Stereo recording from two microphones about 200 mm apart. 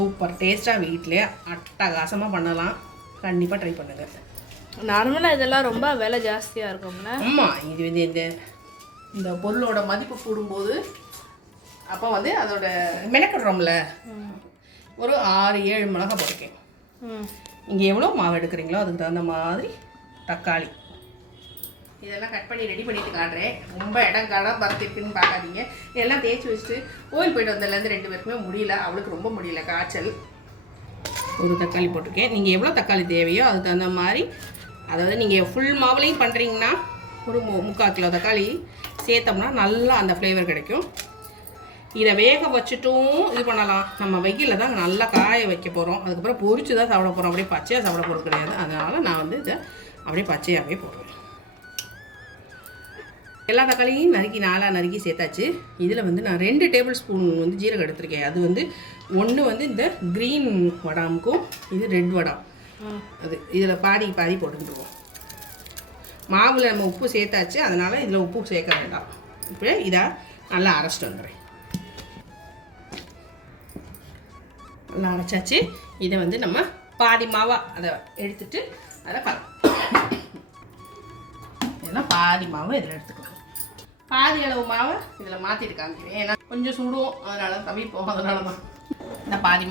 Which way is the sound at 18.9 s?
35° right (ahead or behind).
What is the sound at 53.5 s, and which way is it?
A woman's voice, 50° right (ahead or behind).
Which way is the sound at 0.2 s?
50° right (ahead or behind).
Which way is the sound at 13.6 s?
60° right (ahead or behind).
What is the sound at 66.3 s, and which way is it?
A woman's voice, 50° right (ahead or behind).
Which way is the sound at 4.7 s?
5° left (ahead or behind).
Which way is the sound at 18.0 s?
60° right (ahead or behind).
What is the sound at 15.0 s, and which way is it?
Speech, 60° right (ahead or behind).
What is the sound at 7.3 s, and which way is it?
A woman's voice, 45° right (ahead or behind).